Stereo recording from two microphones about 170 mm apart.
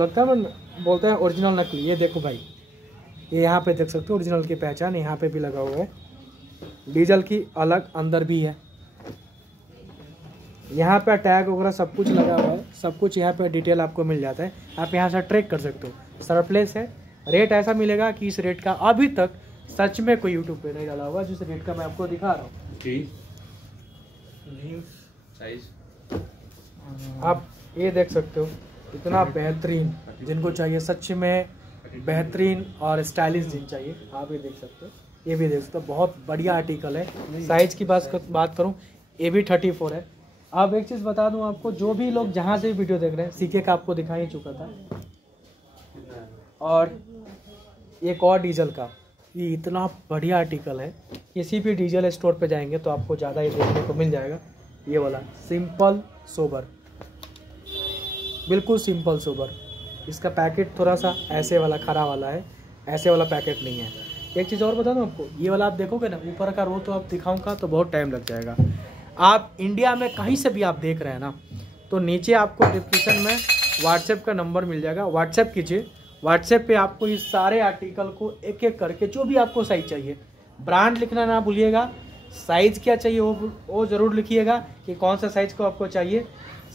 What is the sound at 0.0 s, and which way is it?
Speech, 20° right (ahead or behind).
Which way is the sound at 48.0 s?
10° right (ahead or behind).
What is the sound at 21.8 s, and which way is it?
A man's voice, centre (ahead or behind).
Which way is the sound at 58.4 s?
20° right (ahead or behind).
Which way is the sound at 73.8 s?
5° right (ahead or behind).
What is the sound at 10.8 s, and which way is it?
Speech, 15° right (ahead or behind).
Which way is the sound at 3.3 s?
20° right (ahead or behind).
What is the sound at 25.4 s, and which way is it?
A man's voice, 80° left.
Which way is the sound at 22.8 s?
55° left (ahead or behind).